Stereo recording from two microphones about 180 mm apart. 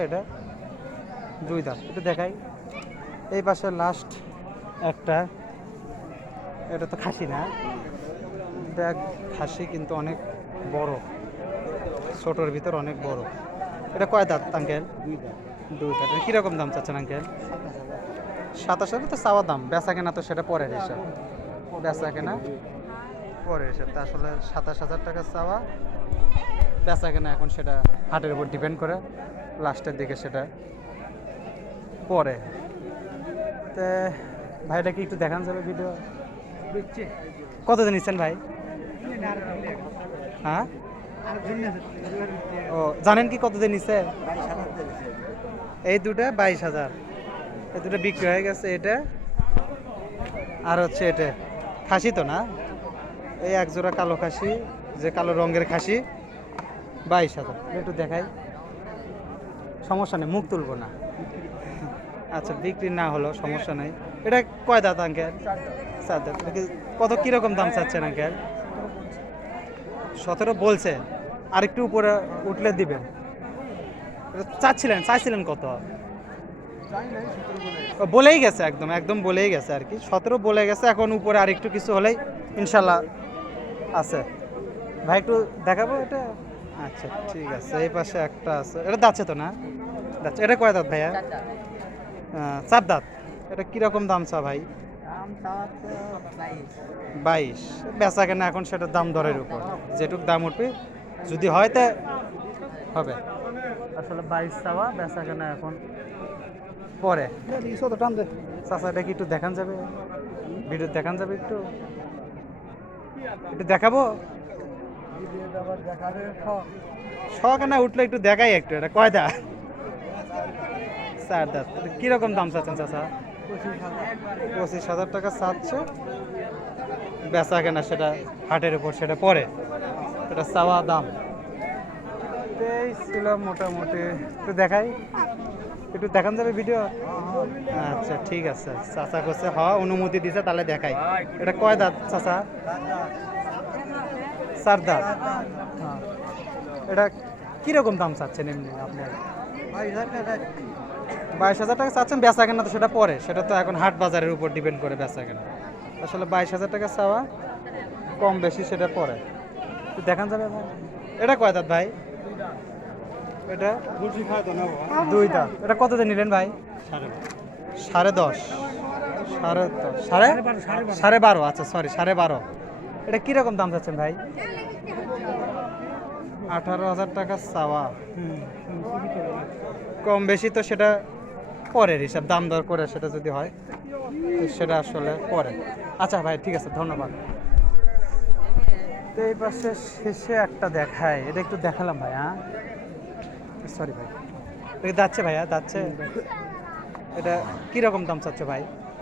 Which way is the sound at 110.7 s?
15° left (ahead or behind).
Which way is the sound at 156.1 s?
Centre (ahead or behind).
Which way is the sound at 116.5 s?
10° right (ahead or behind).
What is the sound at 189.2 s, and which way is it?
A man's voice, 15° left (ahead or behind).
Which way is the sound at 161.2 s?
Centre (ahead or behind).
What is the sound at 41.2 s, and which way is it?
Speech, 45° right (ahead or behind).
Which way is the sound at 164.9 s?
15° left (ahead or behind).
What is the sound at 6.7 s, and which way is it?
Speech, 5° left (ahead or behind).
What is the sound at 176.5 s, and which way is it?
Speech, centre (ahead or behind).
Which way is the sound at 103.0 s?
Centre (ahead or behind).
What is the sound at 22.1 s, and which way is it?
Speech, 10° right (ahead or behind).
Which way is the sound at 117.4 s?
Centre (ahead or behind).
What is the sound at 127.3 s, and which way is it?
Speech, centre (ahead or behind).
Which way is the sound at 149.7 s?
Centre (ahead or behind).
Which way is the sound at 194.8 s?
5° left (ahead or behind).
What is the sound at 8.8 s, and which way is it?
A woman's voice, 10° left (ahead or behind).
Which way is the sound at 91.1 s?
5° right (ahead or behind).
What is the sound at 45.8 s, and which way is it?
A man's voice, 5° left (ahead or behind).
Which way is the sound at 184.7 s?
5° left (ahead or behind).